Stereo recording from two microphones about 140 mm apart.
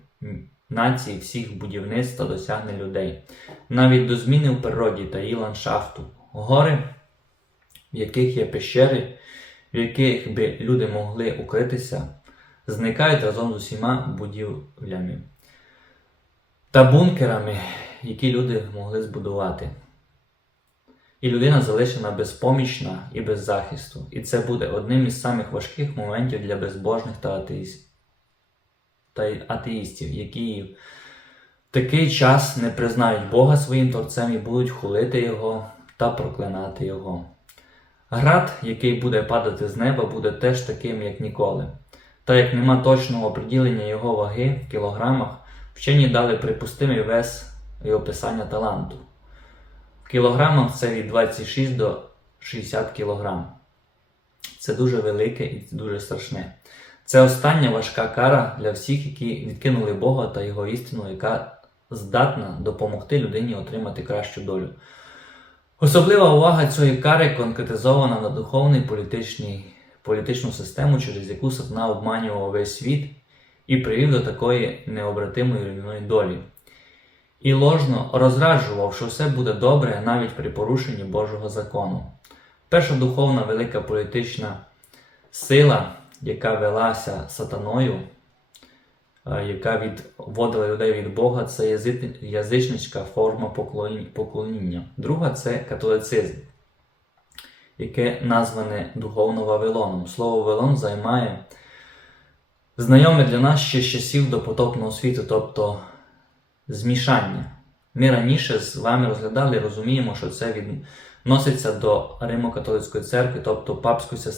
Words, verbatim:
нації всіх будівництв та досягнень людей, навіть до зміни в природі та її ландшафту. Гори, в яких є пещери, в яких би люди могли укритися, зникають разом з усіма будівлями та бункерами, які люди могли збудувати. І людина залишена безпомічна і без захисту. І це буде одним із самих важких моментів для безбожних та атеїстів, та атеїстів, які в такий час не признають Бога своїм Творцем і будуть хулити Його та проклинати Його. Град, який буде падати з неба, буде теж таким, як ніколи. Та як нема точного оприділення його ваги в кілограмах, вчені дали припустимий вес і описання таланту. В кілограмах це від двадцяти шести до шістдесят кілограм. Це дуже велике і дуже страшне. Це остання важка кара для всіх, які відкинули Бога та Його істину, яка здатна допомогти людині отримати кращу долю. Особлива увага цієї кари конкретизована на духовну і політичну систему, через яку сатана обманював весь світ і привів до такої необратимої руйнівної долі. І ложно розраджував, що все буде добре навіть при порушенні Божого закону. Перша духовна велика політична сила, яка велася сатаною, яка відводила людей від Бога, це язичницька форма поклоніння. Друга – це католицизм, яке назване духовно Вавилоном. Слово Вавилон займає знайоме для нас ще з часів допотопного світу, тобто змішання. Ми раніше з вами розглядали і розуміємо, що це відноситься до Римо-католицької церкви, тобто папської системи.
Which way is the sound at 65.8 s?
10° left (ahead or behind).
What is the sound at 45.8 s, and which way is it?
Speech, 10° left (ahead or behind).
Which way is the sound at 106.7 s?
10° left (ahead or behind).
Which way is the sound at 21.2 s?
10° left (ahead or behind).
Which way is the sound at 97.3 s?
10° left (ahead or behind).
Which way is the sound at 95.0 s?
10° left (ahead or behind).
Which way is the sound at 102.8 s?
10° left (ahead or behind).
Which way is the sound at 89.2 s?
10° left (ahead or behind).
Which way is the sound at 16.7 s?
10° left (ahead or behind).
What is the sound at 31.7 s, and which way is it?
Speech, 10° left (ahead or behind).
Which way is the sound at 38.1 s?
10° left (ahead or behind).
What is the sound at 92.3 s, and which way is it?
Speech, 10° left (ahead or behind).